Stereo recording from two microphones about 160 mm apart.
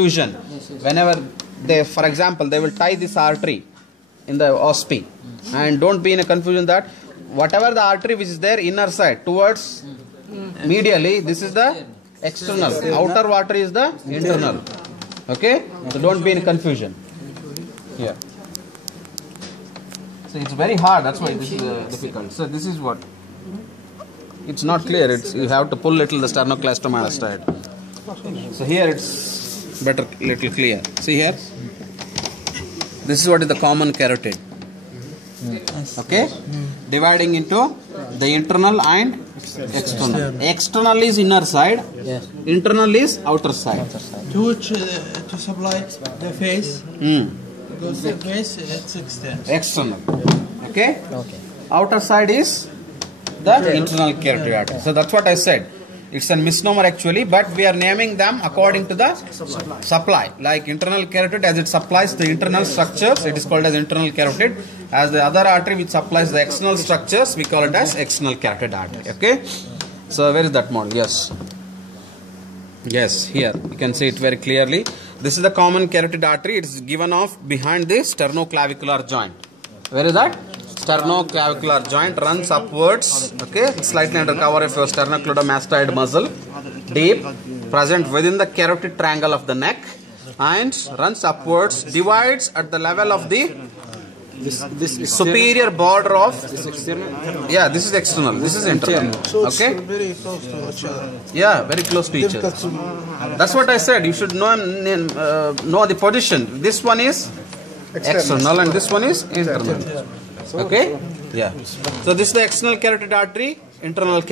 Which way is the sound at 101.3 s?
20° right (ahead or behind).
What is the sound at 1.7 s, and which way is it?
Speech, 55° left (ahead or behind).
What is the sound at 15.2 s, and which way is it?
Speech, 55° left (ahead or behind).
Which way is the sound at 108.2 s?
20° right (ahead or behind).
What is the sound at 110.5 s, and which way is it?
Speech, 35° right (ahead or behind).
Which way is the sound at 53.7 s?
45° right (ahead or behind).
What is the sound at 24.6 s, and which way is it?
Speech, 25° left (ahead or behind).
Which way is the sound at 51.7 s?
55° right (ahead or behind).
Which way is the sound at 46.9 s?
50° right (ahead or behind).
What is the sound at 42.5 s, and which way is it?
A man's voice, 55° right (ahead or behind).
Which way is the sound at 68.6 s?
45° right (ahead or behind).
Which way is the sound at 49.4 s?
55° right (ahead or behind).